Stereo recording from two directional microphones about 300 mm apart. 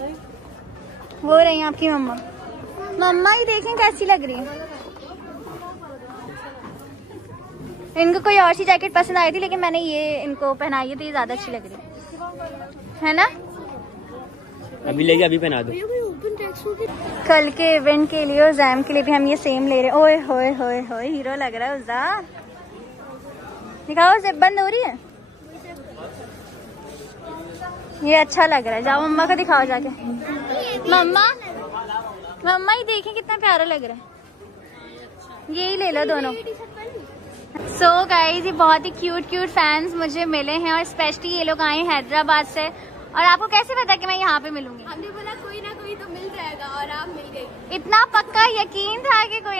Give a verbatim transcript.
वो रही आपकी मम्मा। मम्मा ये देखें कैसी लग रही है। इनको कोई और सी जैकेट पसंद आई थी लेकिन मैंने ये इनको पहनाई है तो ये ज्यादा अच्छी लग रही है ना। अभी लेके अभी पहना दो। कल के इवेंट के लिए और जैम के लिए भी हम ये सेम ले रहे हैं। ओए होए होए होए हीरो लग रहा है उज़ा। दिखाओ जिप बंद हो रही है। ये अच्छा लग रहा है। जाओ मम्मा को दिखाओ जाके। मम्मा मम्मा ये देखें कितना प्यारा लग रहा है। यही ले लो दोनों। सो so गाइज ये बहुत ही क्यूट क्यूट फैंस मुझे मिले हैं और स्पेशली ये लोग आए हैदराबाद से। और आपको कैसे पता कि मैं यहाँ पे मिलूंगी? हमने बोला कोई ना कोई तो मिल जाएगा और आप मिल गई। इतना पक्का यकीन था कि कोई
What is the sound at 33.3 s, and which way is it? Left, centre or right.
A woman's voice, left.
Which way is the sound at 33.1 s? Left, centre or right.
Centre.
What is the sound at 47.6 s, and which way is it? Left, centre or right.
A woman's voice, centre.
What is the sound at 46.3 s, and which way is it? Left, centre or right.
Chatter, centre.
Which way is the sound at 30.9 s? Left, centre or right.
Left.